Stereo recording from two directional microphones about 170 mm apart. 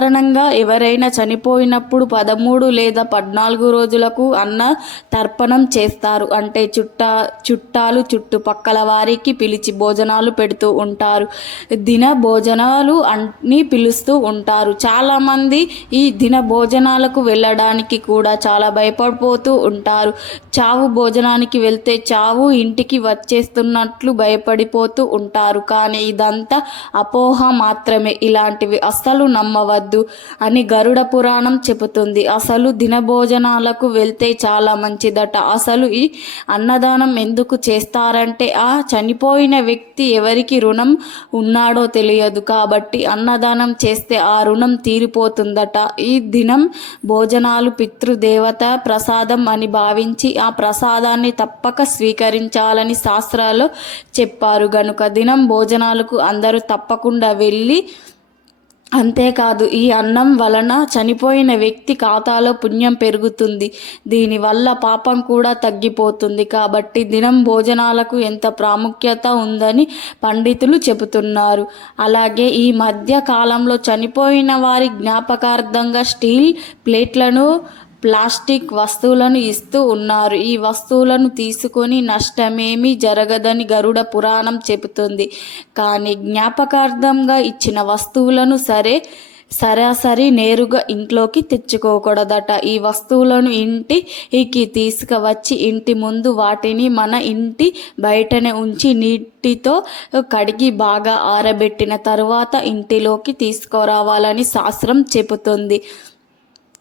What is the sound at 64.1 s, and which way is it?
A woman's voice, 40° left (ahead or behind).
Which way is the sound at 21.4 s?
40° left (ahead or behind).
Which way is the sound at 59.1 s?
40° left (ahead or behind).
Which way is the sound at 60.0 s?
25° left (ahead or behind).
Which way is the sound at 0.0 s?
40° left (ahead or behind).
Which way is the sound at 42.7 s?
40° left (ahead or behind).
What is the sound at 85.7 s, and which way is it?
Speech, 40° left (ahead or behind).